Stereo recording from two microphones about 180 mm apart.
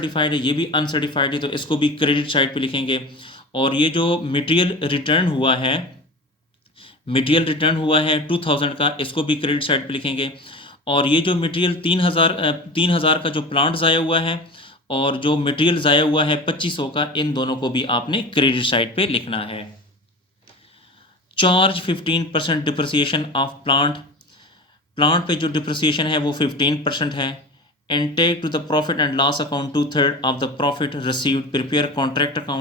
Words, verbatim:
Certified है, ये भी अनसर्टिफाइड है, तो इसको भी क्रेडिट साइड पे लिखेंगे। और ये जो मटेरियल रिटर्न हुआ है, मटेरियल रिटर्न हुआ है टू थाउजेंड का, इसको भी क्रेडिट साइड पे लिखेंगे। और ये जो मटेरियल तीन हज़ार तीन हज़ार का जो प्लांट ज़ाया हुआ है और जो मटेरियल ज़ाया हुआ है पच्चीस सौ का, इन दोनों को भी आपने क्रेडिट साइड पे लिखना है। Charge fifteen percent depreciation of plant, plant पे जो डिप्रिसिएशन है वो फिफ्टीन परसेंट है। And take to the profit and loss account to third of the profit received, prepare contract account.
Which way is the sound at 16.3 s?
25° left (ahead or behind).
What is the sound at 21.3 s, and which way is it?
Speech, 30° left (ahead or behind).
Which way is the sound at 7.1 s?
30° left (ahead or behind).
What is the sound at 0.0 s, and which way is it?
Speech, 25° left (ahead or behind).